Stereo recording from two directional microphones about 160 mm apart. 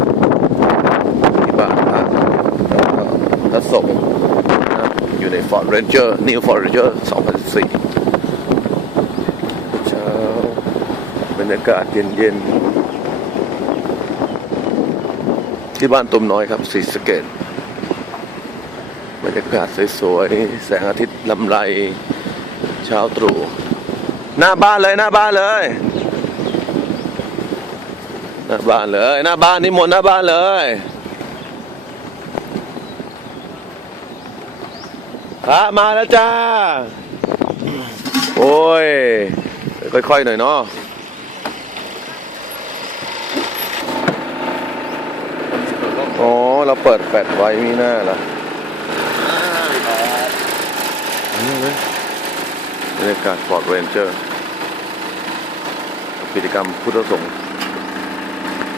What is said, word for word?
ที่บ้านพักพระสงฆ์นะอยู่ใน Ford Ranger New Ford Ranger สองพันสิบสี่เช้าบรรยากาศเย็นๆที่บ้านตุ่มน้อยครับศรีสะเกษบรรยากาศสวยๆแสงอาทิตย์ลำไรเช้าตรู่หน้าบ้านเลยหน้าบ้านเลยหน้าบ้านเลยหน้าบ้านนี่หมดหน้าบ้านเลยพระมาแล้วจ้าโอ้ยค่อยๆหน่อยเนาะอ๋อเราเปิดแฟลชไว้มีหน้าละบรรยากาศ Ford Ranger กิจกรรมพุทธสงฆ์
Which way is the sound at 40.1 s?
25° right (ahead or behind).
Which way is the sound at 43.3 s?
45° right (ahead or behind).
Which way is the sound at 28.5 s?
30° right (ahead or behind).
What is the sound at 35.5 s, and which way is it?
A man's voice, 35° right (ahead or behind).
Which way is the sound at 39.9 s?
5° right (ahead or behind).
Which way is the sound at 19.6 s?
25° right (ahead or behind).